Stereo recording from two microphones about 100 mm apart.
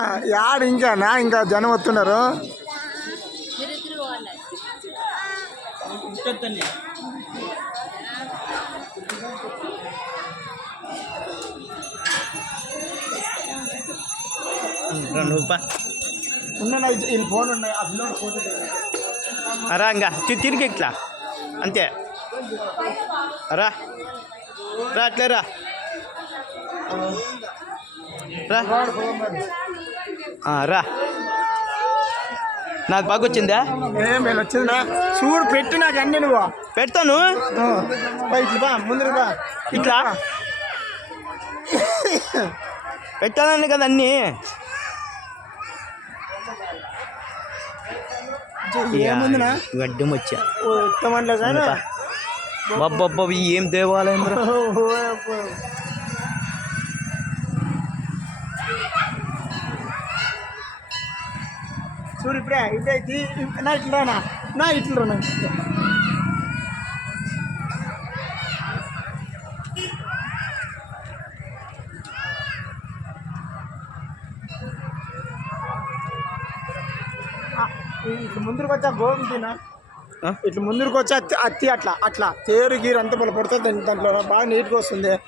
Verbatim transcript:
Add ఇంకానా ఇంకా జనం వస్తున్నారు. ఉన్నాయి ఫోన్ ఉన్నాయి రా ఇంకా తిరిగి ఇట్లా అంతే రా రా అట్లే రా రా నాకు బాగా వచ్చిందా? వచ్చిందా చూడు పెట్టు నాకు అన్ని నువ్వు పెడతాను ముందు ఇట్లా పెట్టాలని కదా అన్నీ. గడ్డం వచ్చా బాబ్బా ఏం దేవాలయం చూడు ఇప్పుడే ఇప్పుడైతే నా ఇట్లానా నా ఇట్లా ఇట్లా ముందుకు వచ్చా గోధుమ తినా ఇట్లా ముందుకు వచ్చి అత్తి అత్తి అట్లా అట్లా తేరు గీరు అంతా మళ్ళీ పడుతుంది దాంట్లో బాగా నీట్గా వస్తుంది.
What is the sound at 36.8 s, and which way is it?
Speech, 30° left (ahead or behind).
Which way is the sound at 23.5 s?
30° left (ahead or behind).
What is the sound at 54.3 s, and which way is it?
Speech, 20° right (ahead or behind).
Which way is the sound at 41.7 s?
25° right (ahead or behind).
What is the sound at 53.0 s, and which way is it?
A man's voice, 10° right (ahead or behind).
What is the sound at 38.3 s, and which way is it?
Speech, 50° right (ahead or behind).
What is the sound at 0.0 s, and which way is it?
Speech, 25° left (ahead or behind).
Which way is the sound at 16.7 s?
55° right (ahead or behind).